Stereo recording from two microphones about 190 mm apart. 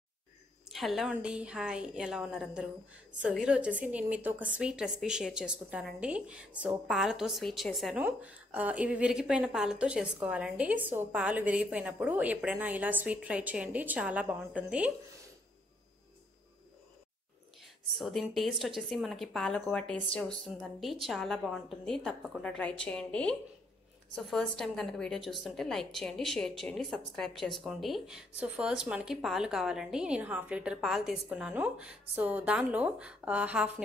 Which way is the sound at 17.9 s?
Centre (ahead or behind).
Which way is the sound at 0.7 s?
Centre (ahead or behind).